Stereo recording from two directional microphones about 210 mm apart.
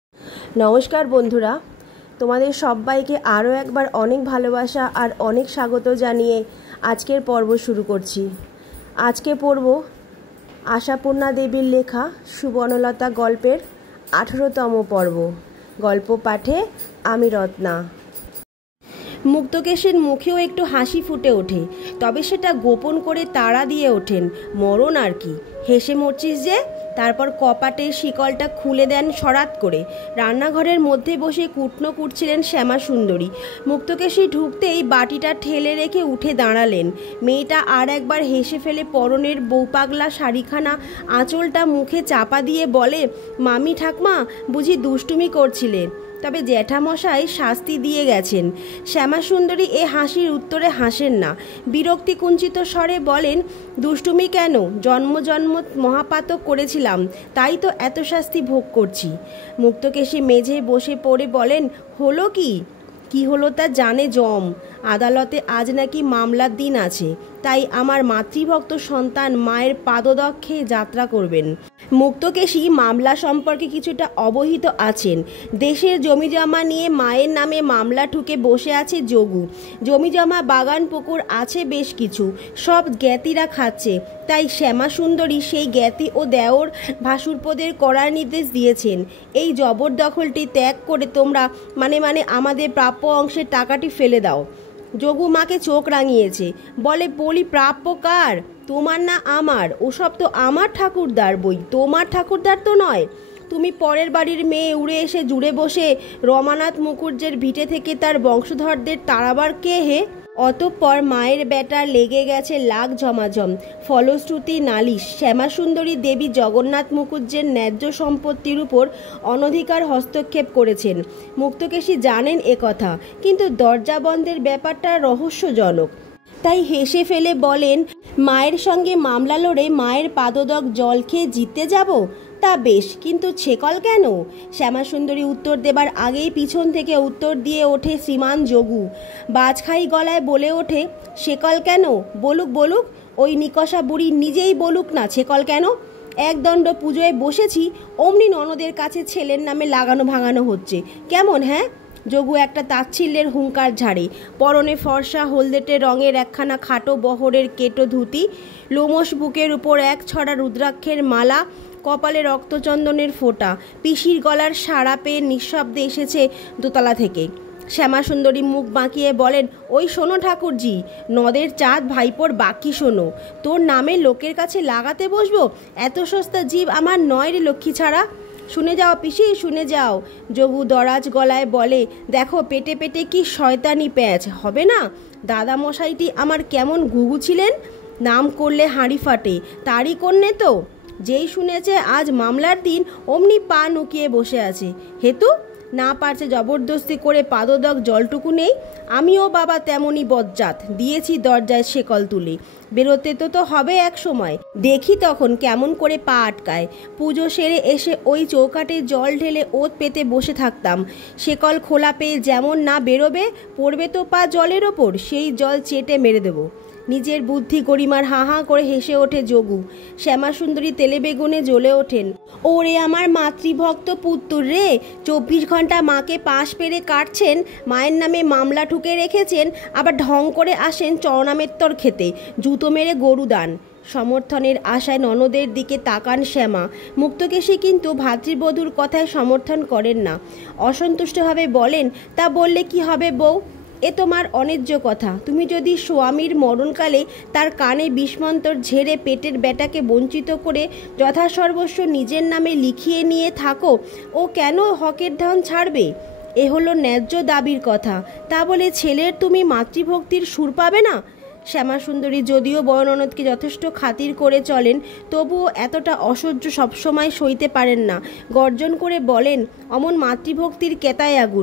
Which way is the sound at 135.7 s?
35° left (ahead or behind).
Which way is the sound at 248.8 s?
40° left (ahead or behind).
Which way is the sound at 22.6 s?
40° left (ahead or behind).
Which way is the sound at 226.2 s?
40° left (ahead or behind).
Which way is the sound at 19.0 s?
40° left (ahead or behind).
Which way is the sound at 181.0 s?
40° left (ahead or behind).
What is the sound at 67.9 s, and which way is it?
A woman's voice, 40° left (ahead or behind).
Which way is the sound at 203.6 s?
40° left (ahead or behind).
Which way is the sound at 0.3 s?
25° left (ahead or behind).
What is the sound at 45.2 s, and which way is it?
A woman's voice, 40° left (ahead or behind).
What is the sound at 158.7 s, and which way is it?
A woman's voice, 40° left (ahead or behind).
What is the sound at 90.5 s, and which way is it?
A woman's voice, 35° left (ahead or behind).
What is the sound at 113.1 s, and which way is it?
A woman's voice, 30° left (ahead or behind).